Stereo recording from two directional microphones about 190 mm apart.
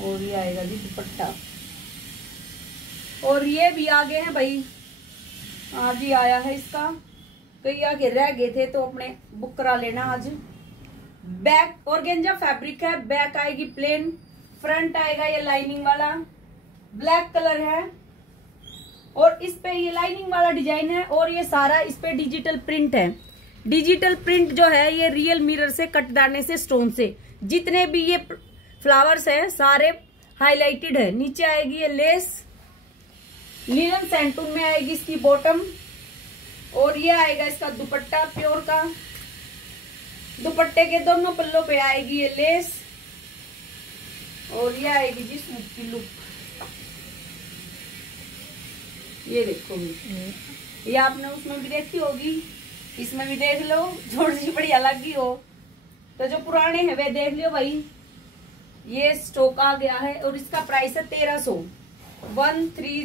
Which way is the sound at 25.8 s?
50° left (ahead or behind).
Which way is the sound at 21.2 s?
15° left (ahead or behind).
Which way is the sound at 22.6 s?
45° left (ahead or behind).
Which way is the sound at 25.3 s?
65° left (ahead or behind).